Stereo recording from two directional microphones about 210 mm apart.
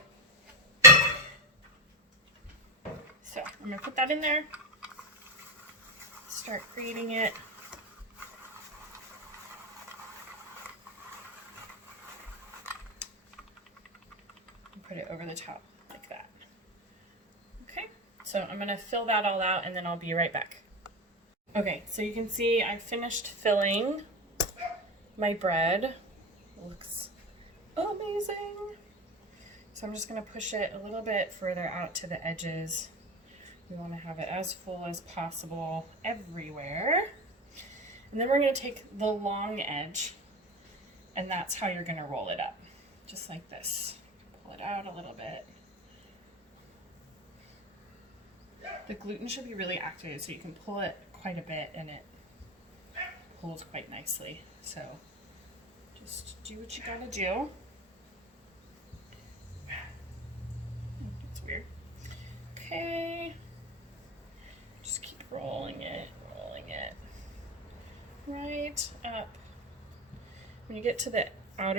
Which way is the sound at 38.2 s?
35° right (ahead or behind).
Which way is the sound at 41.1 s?
30° right (ahead or behind).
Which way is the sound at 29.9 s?
35° right (ahead or behind).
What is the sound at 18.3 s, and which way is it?
Speech, 35° right (ahead or behind).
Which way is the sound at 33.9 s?
30° right (ahead or behind).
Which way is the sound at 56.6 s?
35° right (ahead or behind).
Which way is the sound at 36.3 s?
30° right (ahead or behind).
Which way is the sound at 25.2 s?
30° right (ahead or behind).